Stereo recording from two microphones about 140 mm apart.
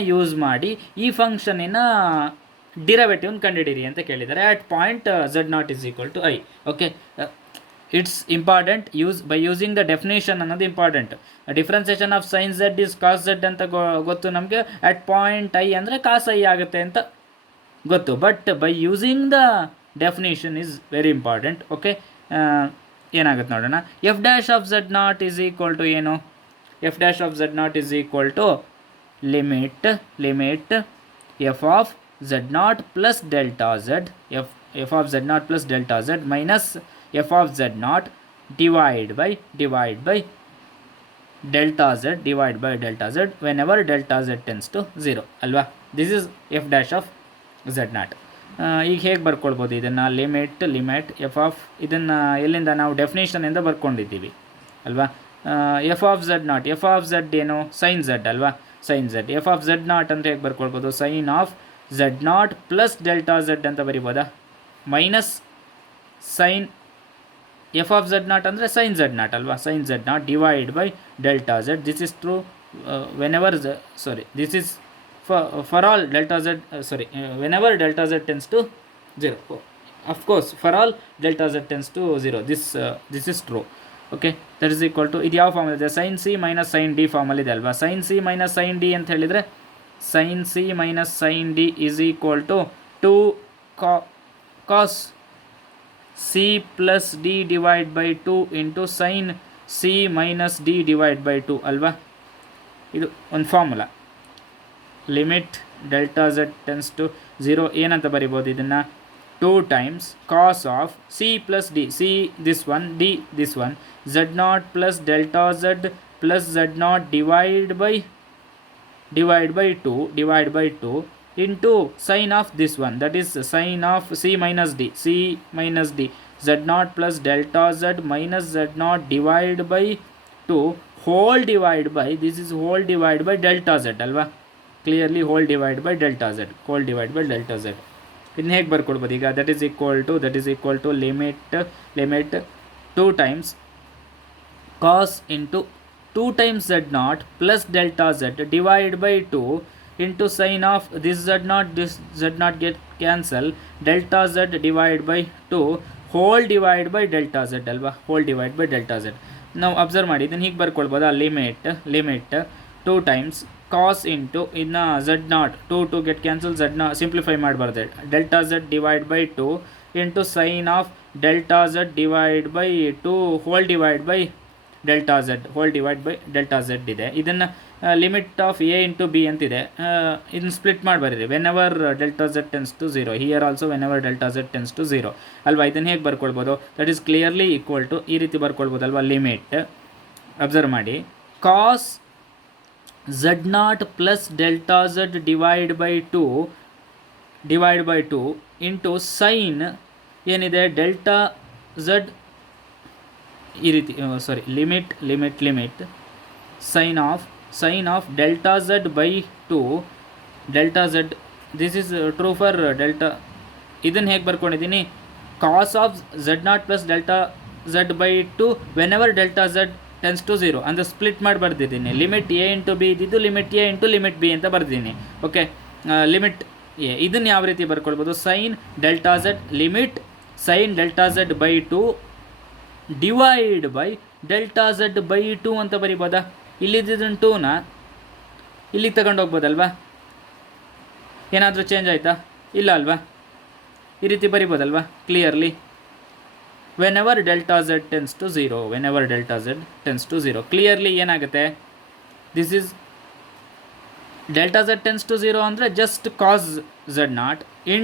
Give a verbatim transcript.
Use ಮಾಡಿ ಈ ಫಂಕ್ಷನಿನ ಡಿರೈವೇಟಿವ್ನ ಕಂಡುಹಿಡಿಯಿರಿ ಅಂತ ಕೇಳಿದ್ದಾರೆ. At point Z not is equal to I. Okay, it's important use by using the definition ಅನ್ನೋದು important. Differentiation of sine Z is cos Z ಅಂತ ಗೊತ್ತು ನಮಗೆ. ಅಟ್ ಪಾಯಿಂಟ್ ಐ ಅಂದರೆ ಕಾಸ್ ಐ ಆಗುತ್ತೆ ಅಂತ ಗೊತ್ತು. But by using the definition is very important. Okay, ಏನಾಗುತ್ತೆ ನೋಡೋಣ. F dash of Z not is equal to ಏನು? F dash of Z not is equal to limit limit F of Z not plus delta Z F F of Z not plus delta Z minus F of Z not divide by divide by delta Z divide by delta Z when ever delta Z tends to zero ಅಲ್ವಾ. This is F dash of Z not. ಈಗ ಹೇಗೆ ಬರ್ಕೊಳ್ಬೋದು ಇದನ್ನು? Limit limit F of ಇದನ್ನು ಎಲ್ಲಿಂದ ನಾವು ಡೆಫಿನೇಷನಿಂದ ಬರ್ಕೊಂಡಿದ್ದೀವಿ ಅಲ್ವಾ. F of Z not F of Z ಏನು? Sign Z ಅಲ್ವಾ. Sign Z F of Z not ಅಂತ ಹೇಗೆ ಬರ್ಕೊಳ್ಬೋದು? Sign of Z not plus delta Z ಅಂತ ಬರಿಬೋದಾ? Minus sine F of Z not ಅಂದರೆ ಸೈನ್ ಝೆಡ್ ನಾಟ್ ಅಲ್ವಾ. Sign Z not divide by delta Z. This is true when ever sorry this is for all delta Z sorry when ever delta Z tends to zero. Of course for all delta Z tends to zero. This this is true. Okay, that is equal to ಇದು ಯಾವ ಫಾರ್ಮಲ್ಲಿದೆ? Sign C minus sine D ಫಾರ್ಮಲ್ಲಿದೆ ಅಲ್ವಾ. Sign C minus sine D ಅಂತ ಹೇಳಿದರೆ sign C minus sine D is equal to to ಕಾ cos C plus D divide by two into sine C minus D divide by two ಅಲ್ವಾ. ಇದು ಒಂದು formula. Limit delta Z tends to zero ಏನಂತ ಬರಿಬೋದು ಇದನ್ನು? Two times cos of C plus D, see this one, D this one, Z not plus delta Z plus Z not divide by divide by two divide by two into sine of this one, that is sign of C minus D, C minus D, Z not plus delta Z minus Z not divide by two hole divide by this is hole divide by delta Z ಅಲ್ವಾ. Clearly hole divide by delta Z, hole divide by delta Z. ಇನ್ನು ಹೇಗೆ ಬರ್ಕೊಡ್ಬೋದು ಈಗ? That is equal to that is equal to limit limit two times cos into two times Z not plus delta Z divide by two into sine of this Z not this Z not get cancel delta Z divide by two hole divide by delta Z ಅಲ್ವಾ. Hole divide by delta Z ನಾವು observe ಮಾಡಿ ಇದನ್ನು ಹೀಗೆ ಬರ್ಕೊಳ್ಬೋದಾ? Limit limit two times ಕಾಸ್ into ಇನ್ನು Z not to to get cancel Z ನಾ simplify ಮಾಡಬಾರ್ದು delta Z divide by two into sine of delta Z divide by two hole divide by delta Z hole divide by delta Z ಇದೆ. ಇದನ್ನು limit of A into B ಅಂತಿದೆ. ಇದನ್ನು split ಮಾಡಿ ಬರೀರಿ when ever delta Z tends to zero. Here also when ever delta Z tends to zero ಅಲ್ವಾ. ಇದನ್ನು ಹೇಗೆ ಬರ್ಕೊಳ್ಬೋದು? That is clearly equal to ಈ ರೀತಿ ಬರ್ಕೊಳ್ಬೋದು ಅಲ್ವಾ. ಲಿಮಿಟ್ ಅಬ್ಸರ್ವ್ ಮಾಡಿ ಕಾಸ್ Z not plus delta Z divide by two divide by two into sine ಏನಿದೆ delta Z ಈ ರೀತಿ ಸಾರಿ limit limit limit sign of sine of delta Z by two delta Z this is true for delta. ಇದನ್ನು ಹೇಗೆ ಬರ್ಕೊಂಡಿದ್ದೀನಿ? ಕಾಸ್ of Z not plus delta Z by two when ever delta Z tends to zero ಅಂದರೆ split ಮಾಡಿ ಬರ್ದಿದ್ದೀನಿ. Limit A into B ಇದ್ದಿದ್ದು limit A into limit B ಅಂತ ಬರ್ದಿದ್ದೀನಿ. Okay, limit A ಇದನ್ನು ಯಾವ ರೀತಿ ಬರ್ಕೊಳ್ಬೋದು? Sign delta Z limit sign delta Z by two divide by delta Z by two ಅಂತ ಬರಿಬೋದಾ? ಇಲ್ಲಿದ್ದನ್ನು ಟೂನ ಇಲ್ಲಿಗೆ ತಗೊಂಡು ಹೋಗ್ಬೋದಲ್ವಾ? ಏನಾದರೂ ಚೇಂಜ್ ಆಯಿತಾ? ಇಲ್ಲ ಅಲ್ವಾ? ಈ ರೀತಿ ಬರಿಬೋದಲ್ವಾ clearly? When ever delta Z tends to zero when ever delta Z tends to zero clearly ಏನಾಗುತ್ತೆ? This is delta Z tends to zero ಅಂದರೆ just cos Z not in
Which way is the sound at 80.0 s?
25° right (ahead or behind).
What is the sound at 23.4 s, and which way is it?
Speech, 25° right (ahead or behind).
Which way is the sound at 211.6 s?
25° right (ahead or behind).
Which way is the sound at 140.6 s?
30° right (ahead or behind).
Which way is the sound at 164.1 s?
25° right (ahead or behind).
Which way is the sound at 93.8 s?
25° right (ahead or behind).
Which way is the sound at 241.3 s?
25° right (ahead or behind).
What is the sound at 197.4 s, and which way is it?
Speech, 30° right (ahead or behind).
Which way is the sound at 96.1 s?
15° right (ahead or behind).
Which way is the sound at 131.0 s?
25° right (ahead or behind).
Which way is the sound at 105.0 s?
30° right (ahead or behind).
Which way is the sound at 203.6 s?
25° right (ahead or behind).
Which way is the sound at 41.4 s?
25° right (ahead or behind).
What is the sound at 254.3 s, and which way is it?
Speech, 25° right (ahead or behind).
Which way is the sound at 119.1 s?
25° right (ahead or behind).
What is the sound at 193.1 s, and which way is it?
Speech, 25° right (ahead or behind).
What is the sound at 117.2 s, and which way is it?
Speech, 30° right (ahead or behind).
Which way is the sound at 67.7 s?
25° right (ahead or behind).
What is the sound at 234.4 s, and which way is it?
Speech, 25° right (ahead or behind).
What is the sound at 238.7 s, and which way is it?
Speech, 25° right (ahead or behind).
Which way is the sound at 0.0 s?
25° right (ahead or behind).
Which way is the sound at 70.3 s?
30° right (ahead or behind).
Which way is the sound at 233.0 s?
25° right (ahead or behind).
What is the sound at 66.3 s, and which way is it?
Speech, 25° right (ahead or behind).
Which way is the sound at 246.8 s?
25° right (ahead or behind).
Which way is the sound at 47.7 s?
25° right (ahead or behind).